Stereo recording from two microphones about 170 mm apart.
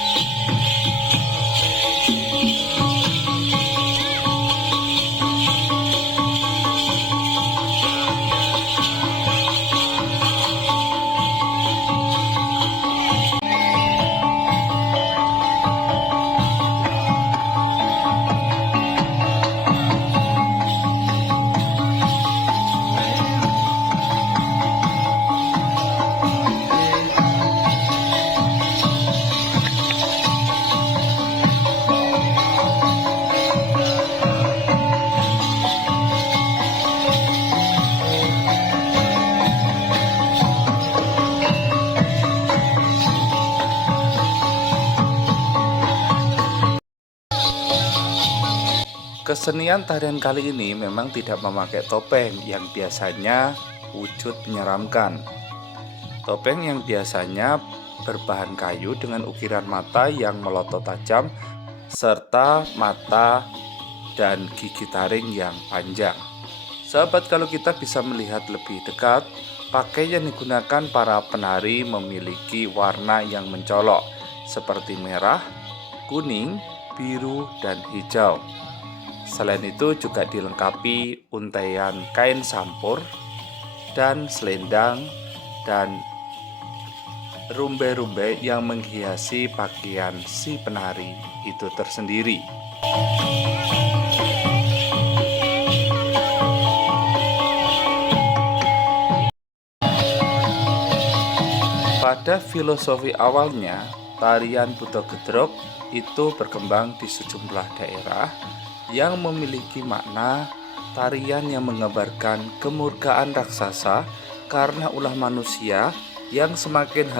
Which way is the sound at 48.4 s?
Centre (ahead or behind).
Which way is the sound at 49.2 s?
20° left (ahead or behind).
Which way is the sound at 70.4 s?
25° left (ahead or behind).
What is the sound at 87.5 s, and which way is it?
Speech, 20° left (ahead or behind).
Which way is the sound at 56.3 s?
25° left (ahead or behind).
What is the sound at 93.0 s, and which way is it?
Music, 5° right (ahead or behind).